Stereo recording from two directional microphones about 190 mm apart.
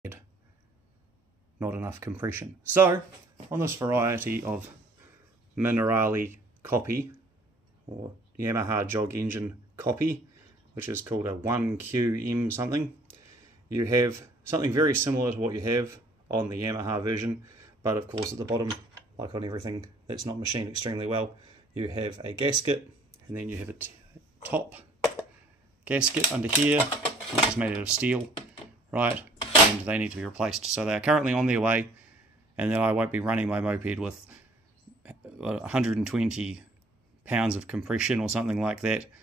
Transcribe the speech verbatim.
not enough compression. So on this variety of Minerale copy, or Yamaha jog engine copy, which is called a one Q M something, you have something very similar to what you have on the Yamaha version, but of course at the bottom, like on everything that's not machined extremely well, you have a gasket, and then you have a t top gasket under here, which is made out of steel, right, and they need to be replaced. So they are currently on their way, and then I won't be running my moped with one hundred twenty pounds of compression or something like that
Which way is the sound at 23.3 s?
10° right (ahead or behind).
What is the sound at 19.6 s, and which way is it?
Speech, 20° right (ahead or behind).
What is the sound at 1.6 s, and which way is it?
Speech, 10° right (ahead or behind).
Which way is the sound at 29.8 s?
5° right (ahead or behind).